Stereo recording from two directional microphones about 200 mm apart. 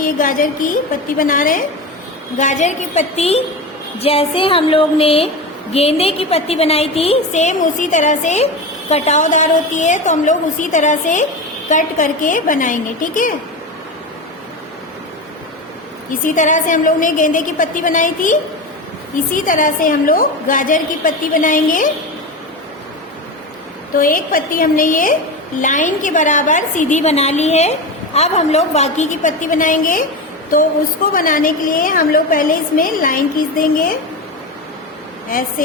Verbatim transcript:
ये गाजर की पत्ती बना रहे हैं। गाजर की पत्ती जैसे हम लोग ने गेंदे की पत्ती बनाई थी सेम उसी तरह से कटावदार होती है, तो हम लोग उसी तरह से कट करके बनाएंगे। ठीक है, इसी तरह से हम लोग ने गेंदे की पत्ती बनाई थी, इसी तरह से हम लोग गाजर की पत्ती बनाएंगे। तो एक पत्ती हमने ये लाइन के बराबर सीधी बना ली है। अब हम लोग बाकी की पत्ती बनाएंगे, तो उसको बनाने के लिए हम लोग पहले इसमें लाइन खींच देंगे ऐसे।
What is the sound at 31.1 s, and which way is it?
A woman's voice, 40° left (ahead or behind).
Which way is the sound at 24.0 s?
45° left (ahead or behind).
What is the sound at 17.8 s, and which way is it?
A woman's voice, 40° left (ahead or behind).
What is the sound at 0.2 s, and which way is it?
A woman's voice, 40° left (ahead or behind).